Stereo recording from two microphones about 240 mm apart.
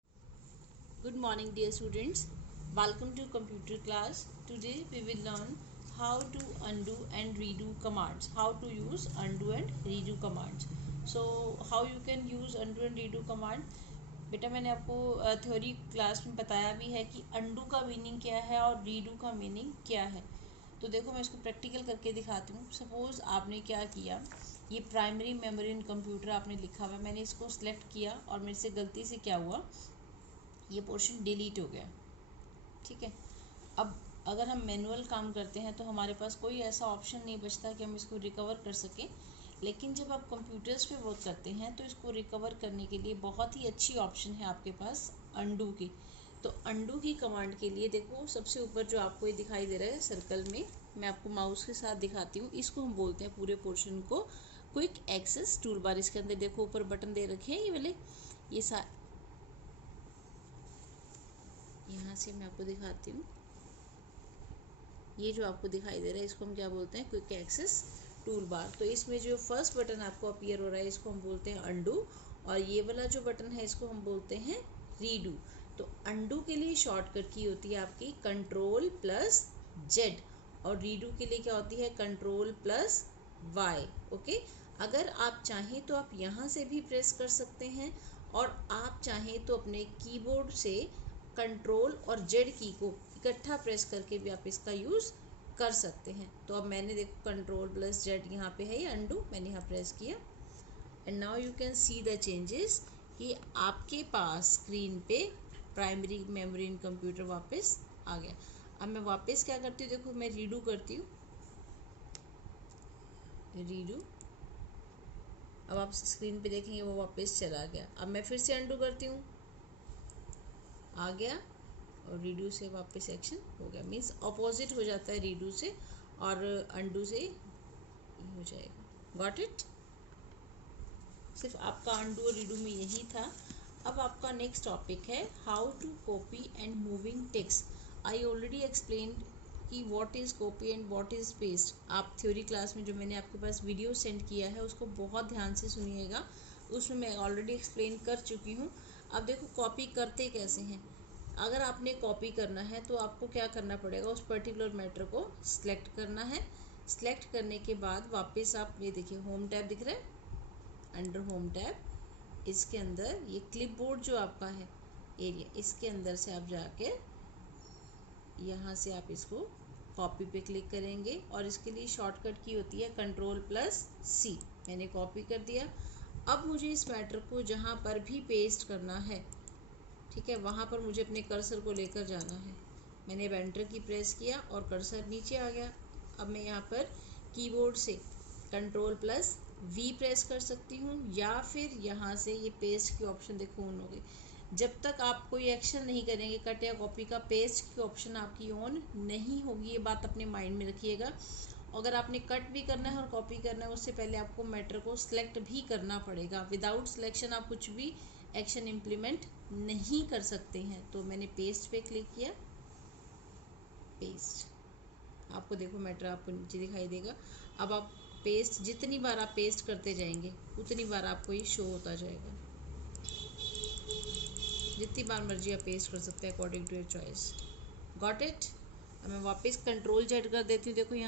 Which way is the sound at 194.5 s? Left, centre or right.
Right.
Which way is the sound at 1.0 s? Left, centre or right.
Right.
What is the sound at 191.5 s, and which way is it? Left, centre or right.
A woman's voice, centre.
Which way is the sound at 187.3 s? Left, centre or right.
Centre.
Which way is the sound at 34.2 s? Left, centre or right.
Right.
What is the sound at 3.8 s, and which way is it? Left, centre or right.
A woman's voice, right.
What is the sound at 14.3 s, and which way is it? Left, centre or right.
A woman's voice, right.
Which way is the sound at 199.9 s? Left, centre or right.
Centre.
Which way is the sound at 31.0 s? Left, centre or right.
Right.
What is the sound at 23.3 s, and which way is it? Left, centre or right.
A woman's voice, right.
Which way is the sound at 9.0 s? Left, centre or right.
Right.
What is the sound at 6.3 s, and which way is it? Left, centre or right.
A woman's voice, right.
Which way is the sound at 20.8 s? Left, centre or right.
Right.